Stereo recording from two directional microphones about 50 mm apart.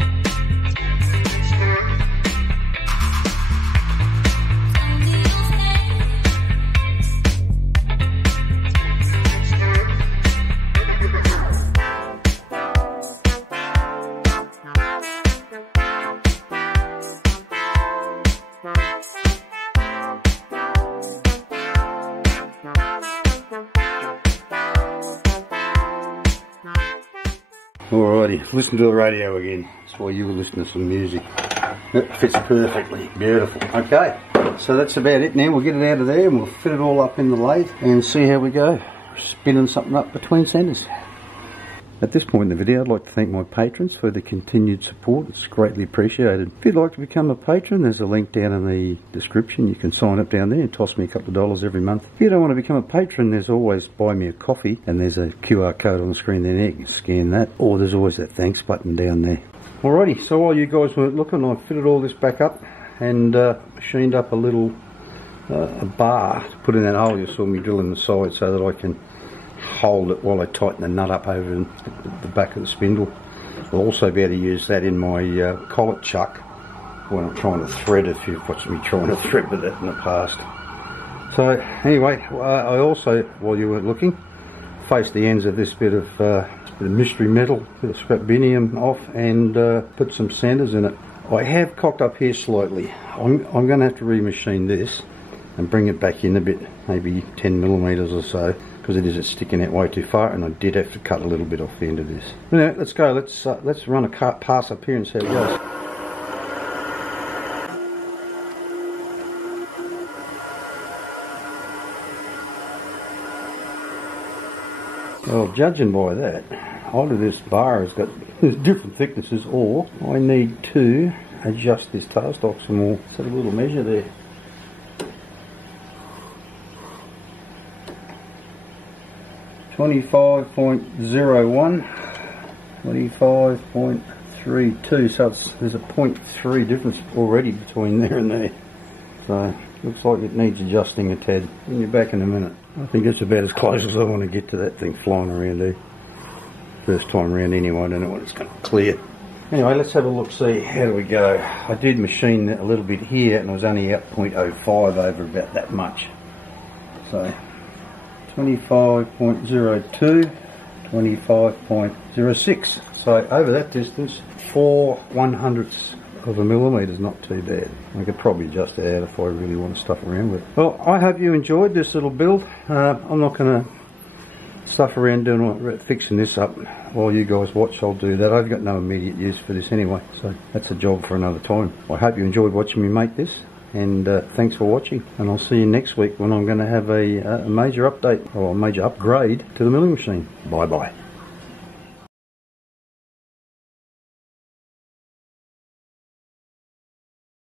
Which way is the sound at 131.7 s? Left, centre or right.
Left.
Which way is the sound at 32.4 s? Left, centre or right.
Right.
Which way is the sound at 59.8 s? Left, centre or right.
Left.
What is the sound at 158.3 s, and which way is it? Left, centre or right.
Speech, left.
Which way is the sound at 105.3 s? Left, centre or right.
Left.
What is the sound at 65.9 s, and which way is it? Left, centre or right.
Speech, left.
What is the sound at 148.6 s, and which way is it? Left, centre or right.
Speech, centre.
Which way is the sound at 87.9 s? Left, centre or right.
Left.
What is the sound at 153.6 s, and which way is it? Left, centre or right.
Speech, left.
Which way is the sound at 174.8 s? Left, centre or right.
Left.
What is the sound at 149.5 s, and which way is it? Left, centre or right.
Speech, left.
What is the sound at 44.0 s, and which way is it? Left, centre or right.
Speech, right.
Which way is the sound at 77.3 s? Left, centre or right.
Left.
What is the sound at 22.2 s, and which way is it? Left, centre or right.
Music, centre.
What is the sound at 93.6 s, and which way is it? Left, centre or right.
Speech, left.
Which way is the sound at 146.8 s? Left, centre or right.
Left.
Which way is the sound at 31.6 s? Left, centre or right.
Right.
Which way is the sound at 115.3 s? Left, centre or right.
Left.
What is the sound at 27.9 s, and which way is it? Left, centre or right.
Speech, right.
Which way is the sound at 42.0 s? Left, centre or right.
Right.